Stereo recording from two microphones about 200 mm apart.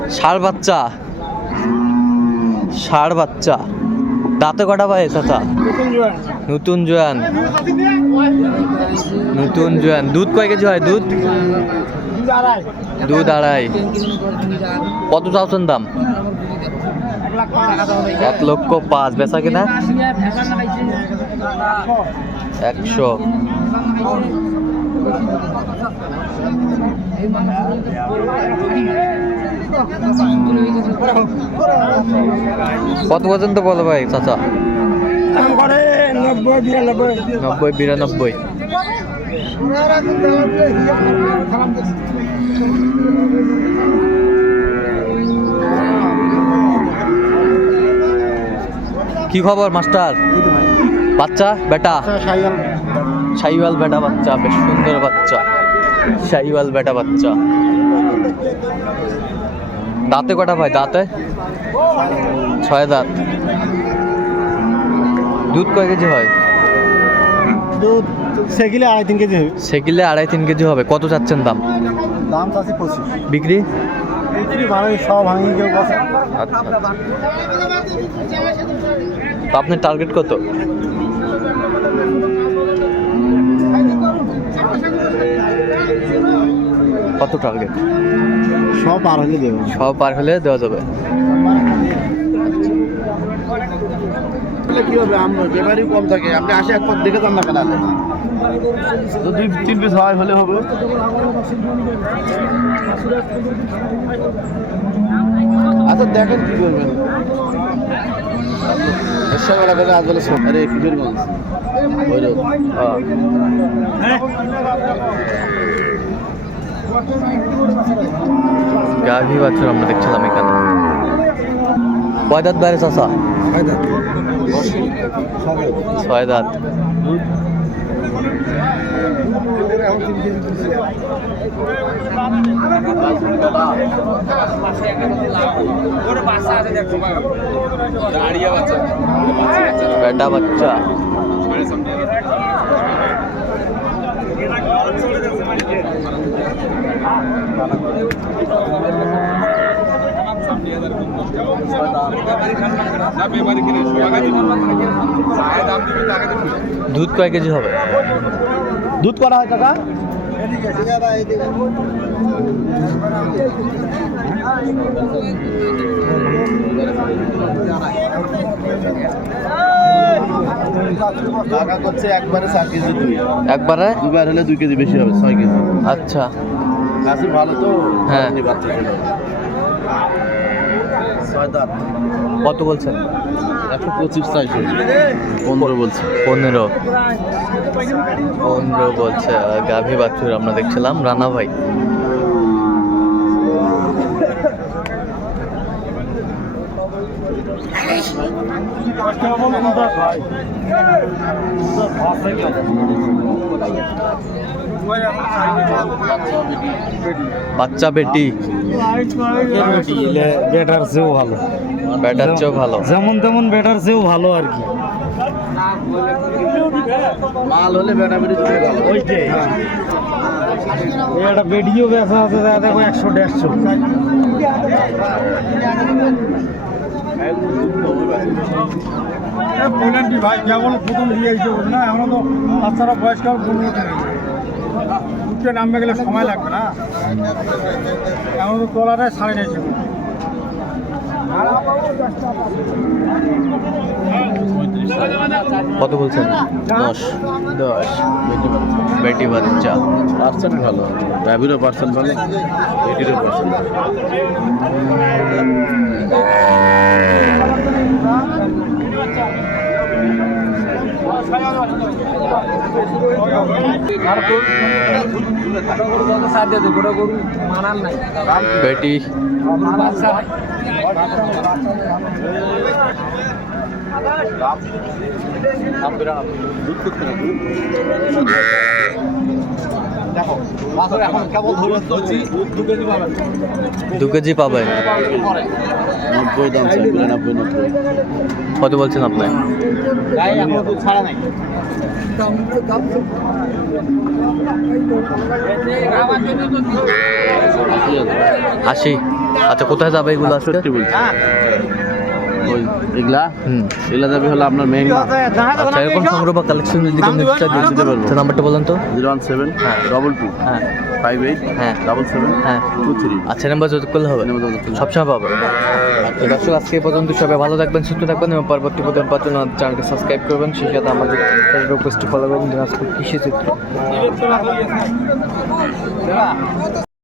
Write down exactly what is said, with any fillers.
ষাঁড় বাচ্চা, ষাঁড় বাচ্চা। দাঁতে কটা পায় চাচা? নতুন জোয়ান, নতুন জোয়ান। দুধ কয় কেজি হয়? দুধ দুধ আড়াই। কত চাচ্ছেন দাম? এক লক্ষ পাঁচ। বেচা কিনা একশো। কত পর্যন্ত বলো ভাই চাচা? নব্বই বিরানব্বই। কি খবর মাস্টার? বাচ্চা বেটা? শাহিওয়াল বেটা বাচ্চা, বেশ সুন্দর বাচ্চা। শাহিওয়াল বেটা বাচ্চা। দাঁতে কটা ভাই? দাঁতে ছয় দাঁত। দুধ কয় কেজি হয়? দুধ সেকিলে আড়াই তিন কেজি হবে। সেকিলে আড়াই তিন কেজি হবে। কত চাচ্ছেন দাম? দাম চাচ্ছি পঁচিশ। বিক্রি? বিক্রি ভালোই, সব ভাঙি কেউ কথা। আচ্ছা, তো আপনার টার্গেট কত? কত টার্গেট? সব পার হলে দেবো। সব পার হলে দেওয়া যাবে। কি হবে? আমরা ব্যাপারই কম থাকে। আপনি আসে এক পথ দেখে যান না কেন? দুই তিন পিস হয় হলে হবে। আচ্ছা দেখেন কি করবেন। গাভী বাছুর আমরা দেখছিলাম এখানে। কয় দাঁত বাইরে চাচা? ছয় দাঁত। বেটা বাচ্চা। দুধ কয় কেজি হবে? দুধ করা হয় কাকা? একবারে চার কেজি দুই একবারে দুবার হলে দুই কেজি বেশি হবে ছয় কেজি। আচ্ছা গাছ ভালো তো। হ্যাঁ কত বলছেন? একশো পঁচিশ চাইছে পনেরো বলছে পনেরো পনেরো বলছে গাভী বাছুর আমরা দেখছিলাম রানা ভাই। বাচ্চা বেটি বেটার চেয়েও ভালো বেটার চেয়েও ভালো যেমন তেমন বেটার চেয়েও ভালো আর কি। মাল হলে বেটা বেটি ভালো ওইটাই। একটা বেডিও বেচা আছে দেখো একশো দেড়শো। ভাই কেবল প্রথম দিয়ে না এখনো তো বাচ্চারা বয়স্কার উঠতে নামবে গেলে সময় লাগবে না। এখন তো তোলারে সাড়ে নিয়েছে কত বলছেন? দশ দশ বেটি বাচ্চা পার্সেন্ট ভালো গাভীরও পার্সেন্ট ভালো বেটিরও পার্সেন্ট বেটি দু কেজি পাবেন। নব্বই দাম বিরানব্বই নব্বই কত বলছেন আপনার? আশি। আচ্ছা কোথায় যাবে এগুলো? এগুলা হুম এগুলা যাবে হলো আপনার মেইন। আচ্ছা এরকম সংগ্রহ বা কালেকশন যদি কেউ নিতে চায় দিতে পারবো। নাম্বারটা বলেন তো। জিরো ওয়ান সেভেন হ্যাঁ ডবল টু হ্যাঁ ফাইভ এইট হ্যাঁ ডাবল সেভেন হ্যাঁ টু থ্রি। আচ্ছা নাম্বার যোগাযোগ করলে হবে সবসময় পাবে। তো দর্শক আজকে এই পর্যন্ত সবাই ভালো থাকবেন সুস্থ থাকবেন এবং পরবর্তী পর্যন্ত পাওয়ার জন্য চ্যানেলকে সাবস্ক্রাইব করবেন। সেই সাথে আমাদের রিকোয়েস্ট ফলো করবেন দিনাজপুর কৃষি চিত্র।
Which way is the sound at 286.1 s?
55° right (ahead or behind).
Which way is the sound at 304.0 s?
Centre (ahead or behind).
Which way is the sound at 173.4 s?
Centre (ahead or behind).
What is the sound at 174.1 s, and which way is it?
Speech, 50° left (ahead or behind).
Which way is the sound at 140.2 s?
Centre (ahead or behind).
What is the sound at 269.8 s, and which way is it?
A man's voice, 35° right (ahead or behind).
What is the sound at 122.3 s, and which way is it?
Speech, 15° right (ahead or behind).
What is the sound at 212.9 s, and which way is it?
A man's voice, 50° left (ahead or behind).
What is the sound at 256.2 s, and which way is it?
Livestock, 45° right (ahead or behind).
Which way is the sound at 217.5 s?
60° left (ahead or behind).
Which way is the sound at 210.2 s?
45° left (ahead or behind).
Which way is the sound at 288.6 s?
5° right (ahead or behind).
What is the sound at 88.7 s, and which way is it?
Speech, 40° left (ahead or behind).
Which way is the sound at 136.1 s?
45° right (ahead or behind).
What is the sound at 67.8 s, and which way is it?
Speech, 50° left (ahead or behind).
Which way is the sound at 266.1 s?
10° left (ahead or behind).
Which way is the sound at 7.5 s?
60° left (ahead or behind).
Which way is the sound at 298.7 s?
Centre (ahead or behind).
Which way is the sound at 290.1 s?
30° left (ahead or behind).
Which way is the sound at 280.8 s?
50° left (ahead or behind).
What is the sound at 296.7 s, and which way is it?
Speech, 55° right (ahead or behind).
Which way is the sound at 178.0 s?
5° right (ahead or behind).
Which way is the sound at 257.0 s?
45° right (ahead or behind).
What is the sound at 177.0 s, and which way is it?
Speech, 60° left (ahead or behind).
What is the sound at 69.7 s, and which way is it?
Speech, 5° right (ahead or behind).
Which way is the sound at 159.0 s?
45° left (ahead or behind).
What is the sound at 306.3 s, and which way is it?
Speech, 15° left (ahead or behind).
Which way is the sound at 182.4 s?
10° left (ahead or behind).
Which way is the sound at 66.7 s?
50° right (ahead or behind).